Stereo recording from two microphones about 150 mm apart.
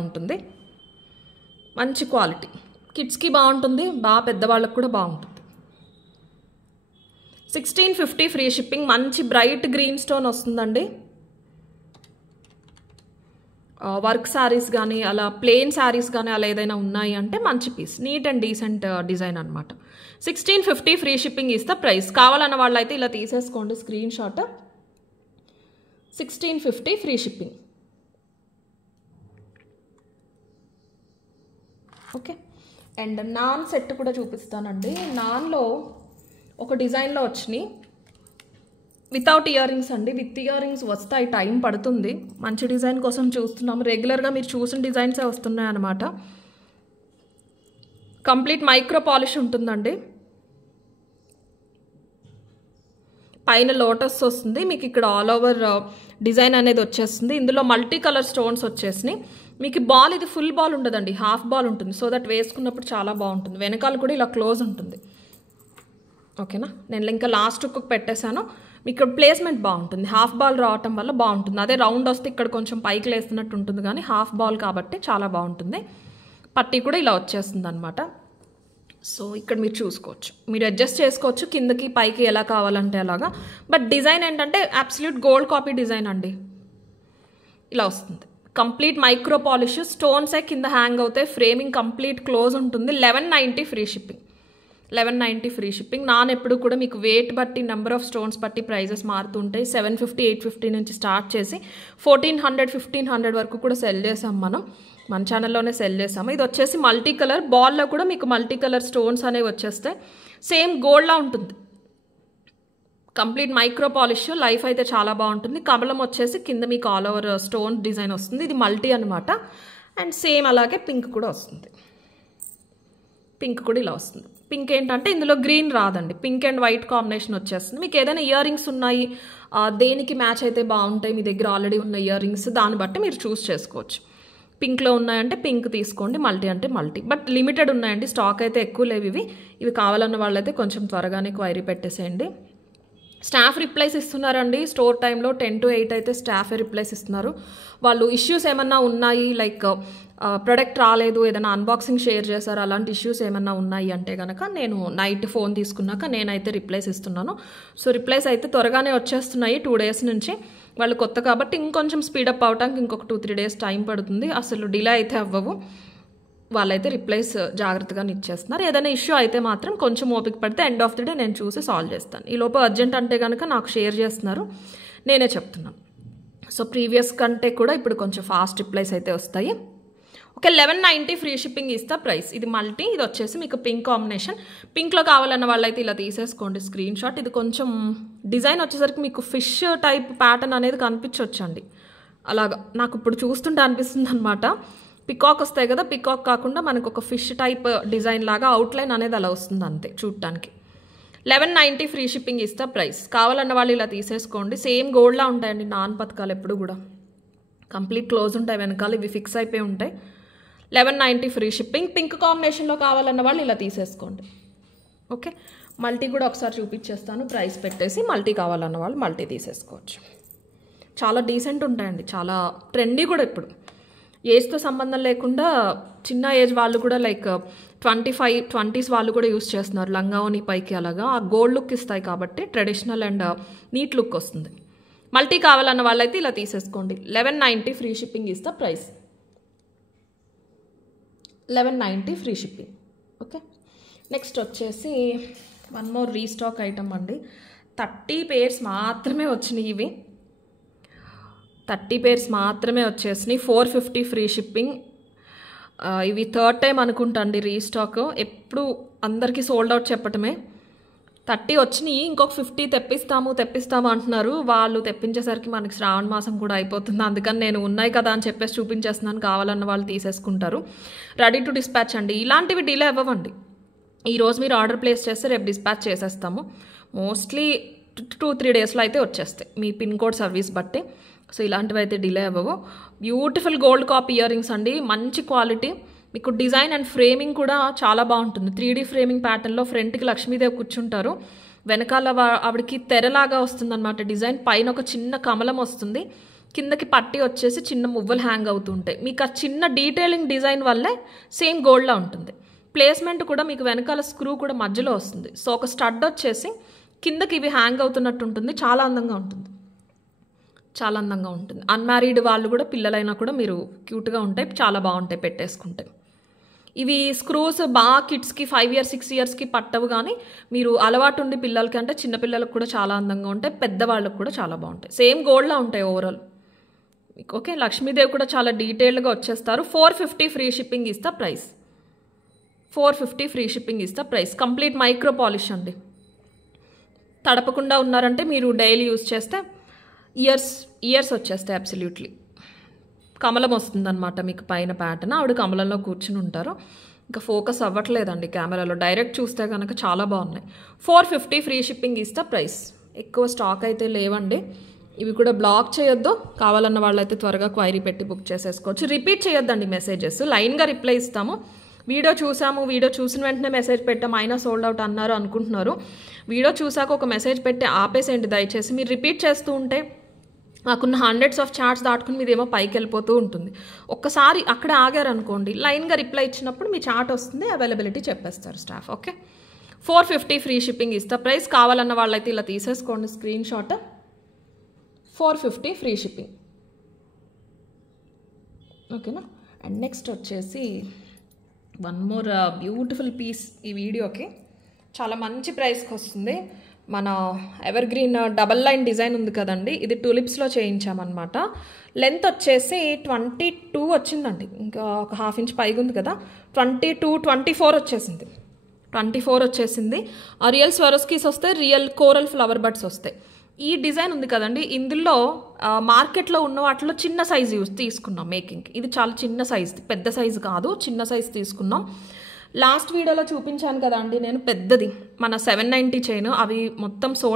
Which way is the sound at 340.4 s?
5° right (ahead or behind).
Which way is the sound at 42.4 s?
15° right (ahead or behind).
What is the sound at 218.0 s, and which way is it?
A woman's voice, 5° right (ahead or behind).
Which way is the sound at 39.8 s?
40° left (ahead or behind).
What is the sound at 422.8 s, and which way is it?
A woman's voice, 35° right (ahead or behind).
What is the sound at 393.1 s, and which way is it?
A woman's voice, 10° left (ahead or behind).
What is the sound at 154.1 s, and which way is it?
A woman's voice, centre (ahead or behind).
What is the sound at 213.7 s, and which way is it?
A woman's voice, 35° left (ahead or behind).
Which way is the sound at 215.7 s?
10° left (ahead or behind).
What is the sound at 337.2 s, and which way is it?
A woman's voice, 10° right (ahead or behind).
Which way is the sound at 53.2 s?
15° right (ahead or behind).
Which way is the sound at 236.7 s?
25° left (ahead or behind).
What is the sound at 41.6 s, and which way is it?
A woman's voice, 5° left (ahead or behind).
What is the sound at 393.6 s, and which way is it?
A woman's voice, centre (ahead or behind).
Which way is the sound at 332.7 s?
5° right (ahead or behind).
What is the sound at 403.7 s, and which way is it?
A woman's voice, 10° right (ahead or behind).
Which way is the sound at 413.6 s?
10° right (ahead or behind).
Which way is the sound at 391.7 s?
45° left (ahead or behind).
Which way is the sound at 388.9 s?
35° left (ahead or behind).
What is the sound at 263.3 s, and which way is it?
A woman's voice, 10° right (ahead or behind).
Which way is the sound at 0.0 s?
5° right (ahead or behind).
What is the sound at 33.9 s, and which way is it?
A woman's voice, 30° left (ahead or behind).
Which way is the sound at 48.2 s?
10° right (ahead or behind).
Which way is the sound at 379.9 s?
5° right (ahead or behind).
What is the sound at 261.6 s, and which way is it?
A woman's voice, 25° right (ahead or behind).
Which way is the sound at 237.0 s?
5° left (ahead or behind).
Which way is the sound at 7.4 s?
20° right (ahead or behind).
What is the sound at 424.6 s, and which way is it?
A woman's voice, 15° right (ahead or behind).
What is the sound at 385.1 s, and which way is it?
A woman's voice, 35° left (ahead or behind).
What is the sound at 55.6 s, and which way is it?
A woman's voice, 35° left (ahead or behind).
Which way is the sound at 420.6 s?
30° right (ahead or behind).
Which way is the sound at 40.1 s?
60° left (ahead or behind).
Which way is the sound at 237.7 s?
25° left (ahead or behind).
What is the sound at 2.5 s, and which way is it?
A woman's voice, 30° right (ahead or behind).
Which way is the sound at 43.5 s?
10° left (ahead or behind).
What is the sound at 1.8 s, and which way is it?
A woman's voice, 10° right (ahead or behind).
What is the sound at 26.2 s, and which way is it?
A woman's voice, 30° left (ahead or behind).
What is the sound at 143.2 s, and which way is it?
A woman's voice, 10° right (ahead or behind).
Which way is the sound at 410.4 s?
40° right (ahead or behind).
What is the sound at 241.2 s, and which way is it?
A woman's voice, 35° left (ahead or behind).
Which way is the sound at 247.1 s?
10° left (ahead or behind).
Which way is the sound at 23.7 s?
30° left (ahead or behind).